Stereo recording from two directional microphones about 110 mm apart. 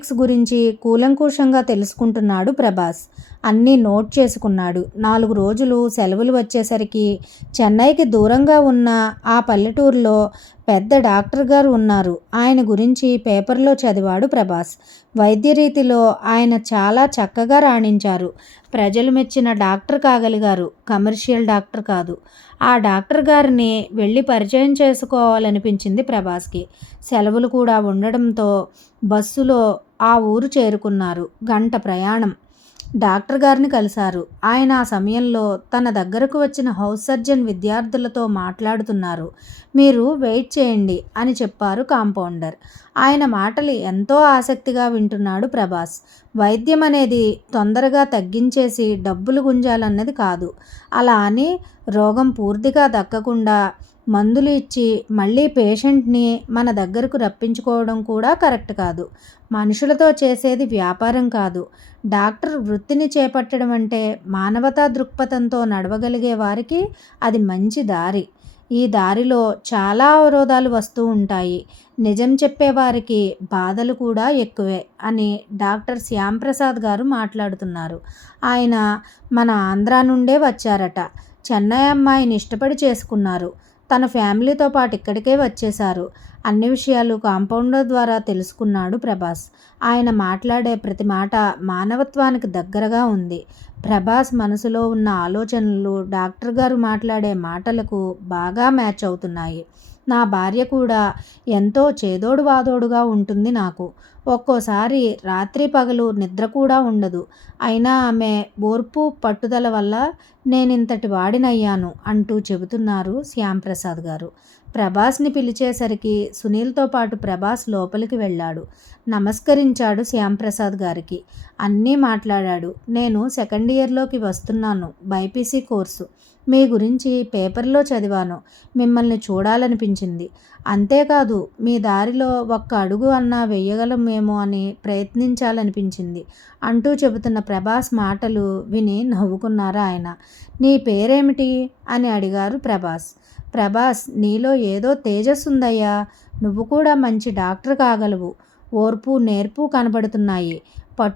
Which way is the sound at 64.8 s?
35° left (ahead or behind).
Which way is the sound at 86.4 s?
30° left (ahead or behind).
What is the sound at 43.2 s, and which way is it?
Speech, 30° left (ahead or behind).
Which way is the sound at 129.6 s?
30° left (ahead or behind).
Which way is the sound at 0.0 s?
25° left (ahead or behind).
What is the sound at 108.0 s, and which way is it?
A woman's voice, 40° left (ahead or behind).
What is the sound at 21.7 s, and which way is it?
A woman's voice, 40° left (ahead or behind).